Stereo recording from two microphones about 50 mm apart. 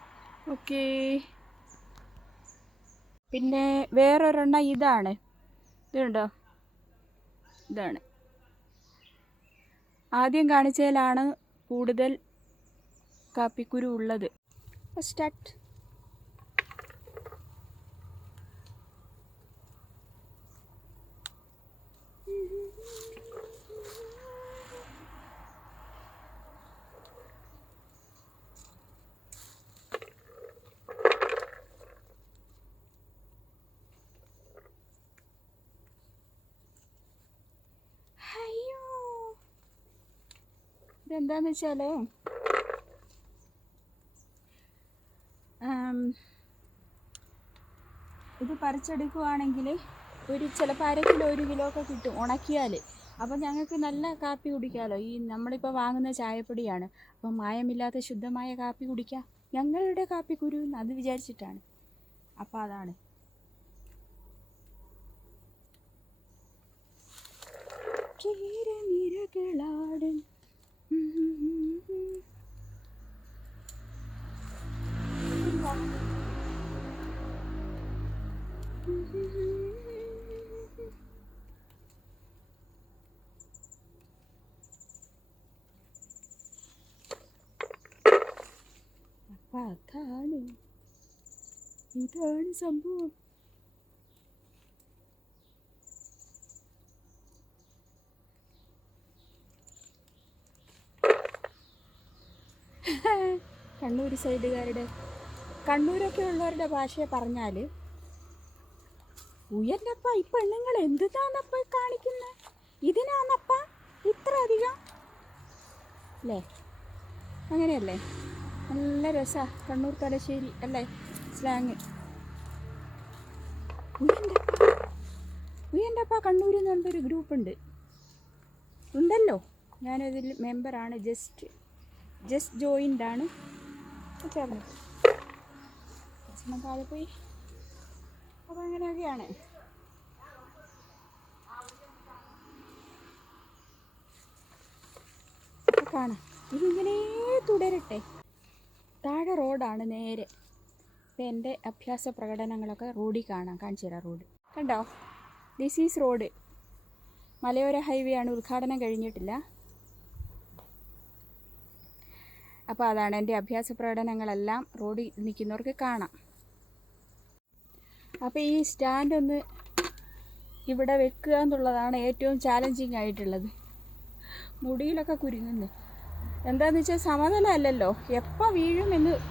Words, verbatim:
Okay. പിന്നെ വേറൊരെണ്ണം ഇതാണ്, ഇതുണ്ടോ, ഇതാണ്. ആദ്യം കാണിച്ചതിലാണ് കൂടുതൽ കാപ്പിക്കുരു ഉള്ളത്. സ്റ്റാർട്ട്. ഇതെന്താന്ന് വെച്ചാൽ ഇത് പറിച്ചെടുക്കുവാണെങ്കിൽ ഒരു ചിലപ്പോൾ അര കിലോ ഒരു കിലോ ഒക്കെ കിട്ടും ഉണക്കിയാൽ. അപ്പോൾ ഞങ്ങൾക്ക് നല്ല കാപ്പി കുടിക്കാമല്ലോ. ഈ നമ്മളിപ്പോൾ വാങ്ങുന്ന ചായപ്പൊടിയാണ്, അപ്പോൾ മായമില്ലാത്ത ശുദ്ധമായ കാപ്പി കുടിക്കാം ഞങ്ങളുടെ കാപ്പിക്കുരു അത് വിചാരിച്ചിട്ടാണ്. അപ്പോൾ അതാണ്. ക്ഷീരനിരകളാടൻ അതാണ്, ഇതാണ് സംഭവം. കണ്ണൂർ സൈഡുകാരുടെ, കണ്ണൂരൊക്കെ ഉള്ളവരുടെ ഭാഷയെ പറഞ്ഞാൽ ഉയർന്നപ്പ ഈ പെണ്ണുങ്ങൾ എന്തിനാന്നപ്പ കാണിക്കുന്നത്, ഇതിനാന്നപ്പ ഇത്ര അധികം അല്ലേ, അങ്ങനെയല്ലേ? നല്ല രസമാണ് കണ്ണൂർ തലശ്ശേരി അല്ലേ സ്ലാങ്. ഉയർന്നപ്പ ഉയർന്നപ്പ കണ്ണൂർ എന്ന് പറഞ്ഞൊരു ഗ്രൂപ്പുണ്ട് ഉണ്ടല്ലോ, ഞാനതിൽ മെമ്പറാണ്. Just just ജോയിൻ്റാണ്. ചേർന്ന് ഭക്ഷണം താഴെ പോയി. അപ്പോൾ അങ്ങനെയൊക്കെയാണ്. കാണാം, ഇതിങ്ങനെ തുടരട്ടെ. താഴെ റോഡാണ് നേരെ. ഇപ്പം എൻ്റെ അഭ്യാസ പ്രകടനങ്ങളൊക്കെ റോഡിൽ കാണാം. കാണിച്ചു തരാം റോഡ്. കണ്ടോ, ദിസ് ഈസ് റോഡ്. മലയോര ഹൈവേ ആണ്, ഉദ്ഘാടനം കഴിഞ്ഞിട്ടില്ല. അപ്പോൾ അതാണ് എൻ്റെ അഭ്യാസ പ്രകടനങ്ങളെല്ലാം റോഡിൽ നിൽക്കുന്നവർക്ക് കാണാം. അപ്പോൾ ഈ സ്റ്റാൻഡ് ഒന്ന് ഇവിടെ വെക്കുക എന്നുള്ളതാണ് ഏറ്റവും ചാലഞ്ചിങ് ആയിട്ടുള്ളത്. മുടിയിലൊക്കെ കുരുങ്ങുന്നു. എന്താണെന്ന് വെച്ചാൽ സമതലം അല്ലല്ലോ, എപ്പോൾ വീഴും എന്ന്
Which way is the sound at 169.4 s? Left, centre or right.
Centre.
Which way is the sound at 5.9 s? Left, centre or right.
Centre.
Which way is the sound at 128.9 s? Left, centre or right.
Centre.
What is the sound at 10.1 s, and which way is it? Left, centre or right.
A woman's voice, centre.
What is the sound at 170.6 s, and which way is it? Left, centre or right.
A woman's voice, centre.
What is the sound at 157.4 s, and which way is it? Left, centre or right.
A woman's voice, centre.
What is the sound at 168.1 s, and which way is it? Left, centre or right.
A woman's voice, centre.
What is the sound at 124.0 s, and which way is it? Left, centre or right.
Speech, centre.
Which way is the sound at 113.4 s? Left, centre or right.
Centre.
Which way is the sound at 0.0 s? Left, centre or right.
Centre.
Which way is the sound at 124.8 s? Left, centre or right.
Centre.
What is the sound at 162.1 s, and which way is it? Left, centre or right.
A woman's voice, centre.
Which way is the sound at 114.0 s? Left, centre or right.
Centre.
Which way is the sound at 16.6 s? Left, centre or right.
Centre.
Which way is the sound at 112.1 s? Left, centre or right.
Centre.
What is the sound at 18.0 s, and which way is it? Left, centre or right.
Vehicle, centre.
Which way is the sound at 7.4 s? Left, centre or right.
Centre.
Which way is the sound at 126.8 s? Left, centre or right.
Centre.